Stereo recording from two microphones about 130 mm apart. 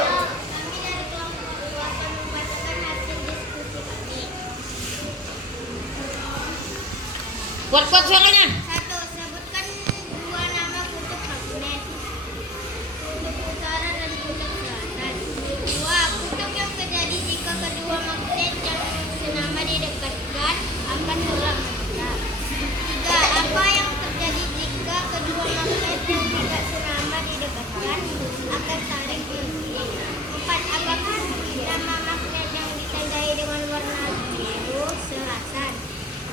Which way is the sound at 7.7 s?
65° right (ahead or behind).